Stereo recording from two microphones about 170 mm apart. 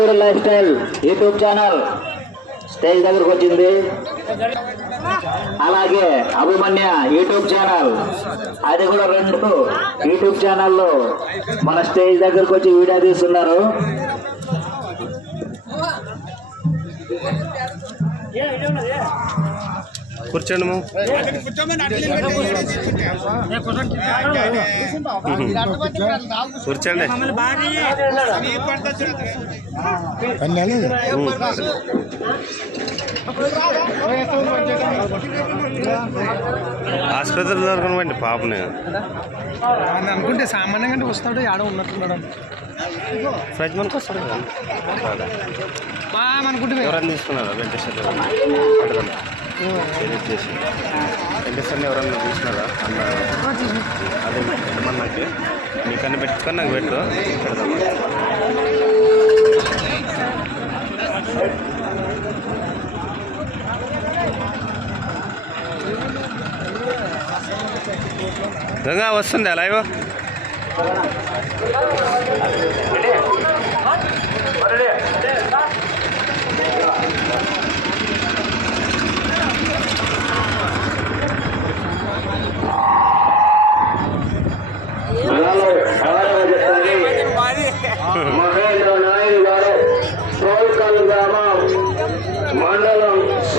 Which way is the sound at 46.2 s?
85° left.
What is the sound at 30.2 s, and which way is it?
Speech, 40° left (ahead or behind).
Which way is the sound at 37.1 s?
5° left (ahead or behind).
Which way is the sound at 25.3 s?
Centre (ahead or behind).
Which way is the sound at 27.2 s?
55° left (ahead or behind).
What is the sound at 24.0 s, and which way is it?
Speech, 45° left (ahead or behind).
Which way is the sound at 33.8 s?
65° left (ahead or behind).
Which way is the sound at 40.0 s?
70° left (ahead or behind).